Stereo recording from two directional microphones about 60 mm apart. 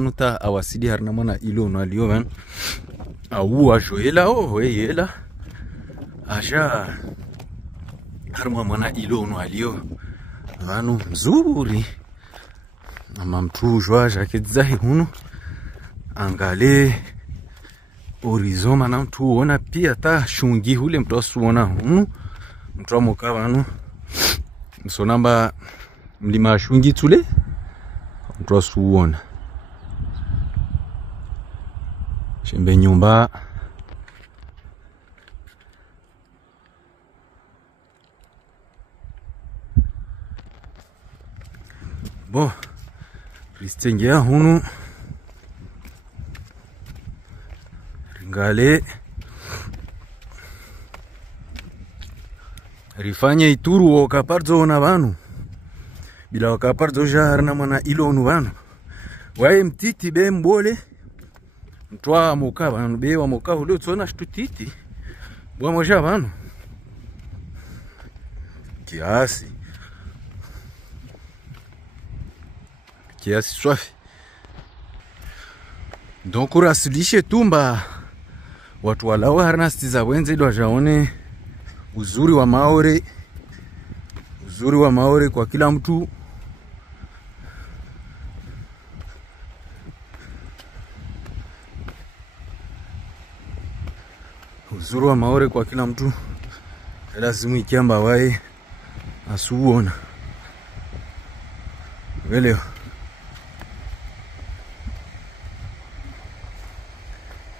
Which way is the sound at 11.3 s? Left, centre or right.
Right.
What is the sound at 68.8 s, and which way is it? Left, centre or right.
Speech, right.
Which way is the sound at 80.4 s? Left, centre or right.
Right.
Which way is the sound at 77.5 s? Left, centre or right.
Centre.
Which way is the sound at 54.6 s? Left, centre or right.
Right.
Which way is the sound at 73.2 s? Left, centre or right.
Centre.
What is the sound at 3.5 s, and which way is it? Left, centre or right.
Speech, right.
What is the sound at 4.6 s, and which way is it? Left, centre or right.
Speech, right.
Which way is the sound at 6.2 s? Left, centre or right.
Right.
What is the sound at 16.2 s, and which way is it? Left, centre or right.
Speech, right.